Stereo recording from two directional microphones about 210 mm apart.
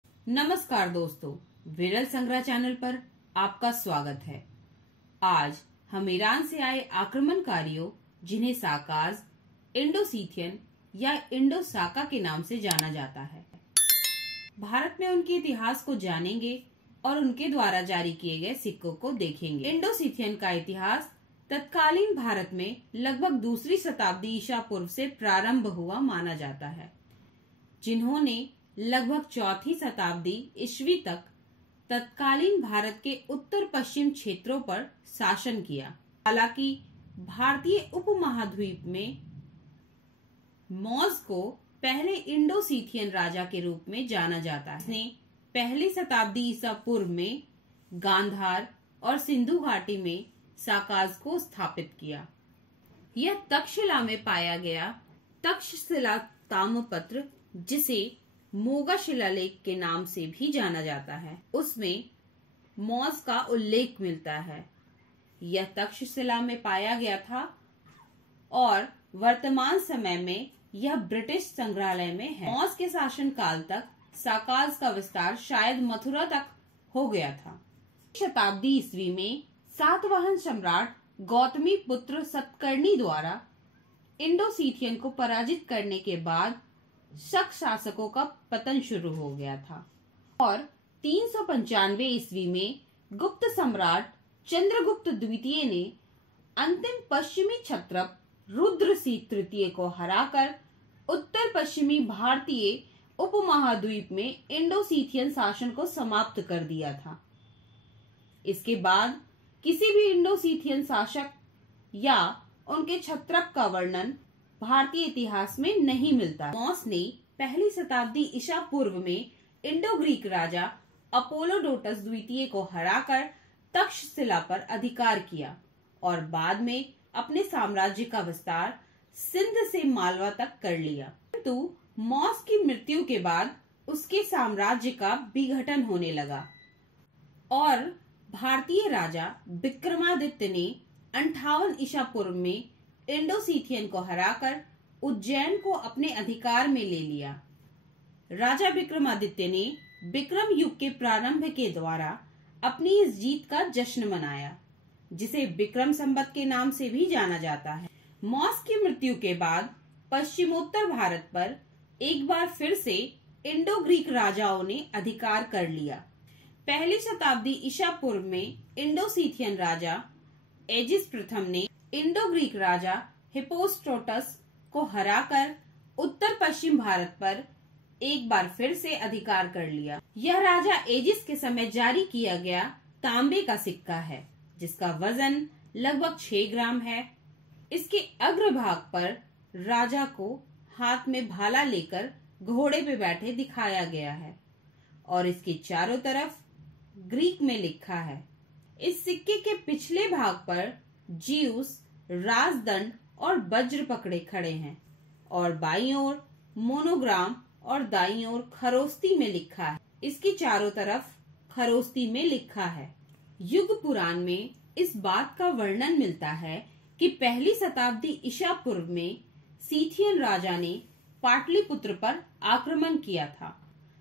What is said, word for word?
नमस्कार दोस्तों, विरल संग्रह चैनल पर आपका स्वागत है। आज हम ईरान से आए आक्रमणकारियों, जिन्हें साकाज, इंडो-सीथियन या इंडो-साका के नाम से जाना जाता है, भारत में उनके इतिहास को जानेंगे और उनके द्वारा जारी किए गए सिक्कों को देखेंगे। इंडो-सीथियन का इतिहास तत्कालीन भारत में लगभग दूसरी शताब्दी ईसा पूर्व से प्रारंभ हुआ माना जाता है, जिन्होंने लगभग चौथी शताब्दी ईस्वी तक तत्कालीन भारत के उत्तर पश्चिम क्षेत्रों पर शासन किया। हालांकि भारतीय उपमहाद्वीप में मौज को पहले इंडो-सीथियन राजा के रूप में जाना जाता है। ने पहली शताब्दी ईसा पूर्व में गांधार और सिंधु घाटी में साकाज को स्थापित किया। यह तक्षशिला में पाया गया तक्षशिला ताम्रपत्र, जिसे मोगा शिलालेख के नाम से भी जाना जाता है, उसमें मौज का उल्लेख मिलता है। यह तक्षशिला में पाया गया था और वर्तमान समय में यह ब्रिटिश संग्रहालय में है। मौज के शासन काल तक साकाज का विस्तार शायद मथुरा तक हो गया था। शताब्दी ईस्वी में सातवाहन सम्राट गौतमी पुत्र सतकर्णी द्वारा इंडो-सीथियन को पराजित करने के बाद शक शासकों का पतन शुरू हो गया था और तीन सौ पंचानवे ईस्वी में गुप्त सम्राट चंद्रगुप्त द्वितीय ने अंतिम पश्चिमी क्षत्रप रुद्रसिंह तृतीय को हराकर उत्तर पश्चिमी भारतीय उपमहाद्वीप में इंडो-सीथियन शासन को समाप्त कर दिया था। इसके बाद किसी भी इंडो-सीथियन शासक या उनके क्षत्रप का वर्णन भारतीय इतिहास में नहीं मिलता। मौस ने पहली शताब्दी ईसा पूर्व में इंडो ग्रीक राजा अपोलोडोटस द्वितीय को हराकर तक्षशिला पर अधिकार किया और बाद में अपने साम्राज्य का विस्तार सिंध से मालवा तक कर लिया। परंतु मौस की मृत्यु के बाद उसके साम्राज्य का विघटन होने लगा और भारतीय राजा विक्रमादित्य ने अंठावन ईसा पूर्व में इंडो-सीथियन को हराकर उज्जैन को अपने अधिकार में ले लिया। राजा विक्रमादित्य ने विक्रम युग के प्रारंभ के द्वारा अपनी इस जीत का जश्न मनाया, जिसे विक्रम संवत के नाम से भी जाना जाता है। मौस की मृत्यु के बाद पश्चिमोत्तर भारत पर एक बार फिर से इंडो ग्रीक राजाओं ने अधिकार कर लिया। पहली शताब्दी ईसा पूर्व में इंडो-सीथियन राजा एजिस प्रथम ने इंडो ग्रीक राजा हिप्पोस्ट्रोटस को हराकर उत्तर पश्चिम भारत पर एक बार फिर से अधिकार कर लिया। यह राजा एजिस के समय जारी किया गया तांबे का सिक्का है, जिसका वजन लगभग छह ग्राम है। इसके अग्रभाग पर राजा को हाथ में भाला लेकर घोड़े पे बैठे दिखाया गया है और इसके चारों तरफ ग्रीक में लिखा है। इस सिक्के के पिछले भाग पर जीउस राजदंड और वज्र पकड़े खड़े हैं और बाईं ओर मोनोग्राम और दाईं ओर खरोस्ती में लिखा है। इसकी चारों तरफ खरोस्ती में लिखा है। युग पुराण में इस बात का वर्णन मिलता है कि पहली शताब्दी ईसा पूर्व में सीथियन राजा ने पाटलिपुत्र पर आक्रमण किया था।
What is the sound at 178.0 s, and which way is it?
A woman's voice, 35° left (ahead or behind).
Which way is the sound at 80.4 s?
35° left (ahead or behind).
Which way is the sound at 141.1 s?
35° left (ahead or behind).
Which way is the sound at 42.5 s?
35° left (ahead or behind).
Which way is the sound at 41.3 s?
35° left (ahead or behind).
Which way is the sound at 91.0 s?
35° left (ahead or behind).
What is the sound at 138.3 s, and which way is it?
A woman's voice, 35° left (ahead or behind).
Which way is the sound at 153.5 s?
35° left (ahead or behind).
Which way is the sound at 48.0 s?
35° left (ahead or behind).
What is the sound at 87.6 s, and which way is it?
Speech, 35° left (ahead or behind).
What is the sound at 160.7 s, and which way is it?
A woman's voice, 35° left (ahead or behind).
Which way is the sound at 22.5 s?
30° left (ahead or behind).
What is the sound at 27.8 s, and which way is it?
Speech, 35° left (ahead or behind).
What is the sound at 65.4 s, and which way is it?
A woman's voice, 40° left (ahead or behind).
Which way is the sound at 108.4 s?
35° left (ahead or behind).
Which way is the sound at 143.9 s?
35° left (ahead or behind).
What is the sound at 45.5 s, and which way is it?
A woman's voice, 35° left (ahead or behind).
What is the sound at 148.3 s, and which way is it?
A woman's voice, 35° left (ahead or behind).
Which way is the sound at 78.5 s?
35° left (ahead or behind).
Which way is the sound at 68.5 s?
30° left (ahead or behind).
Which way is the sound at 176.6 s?
40° left (ahead or behind).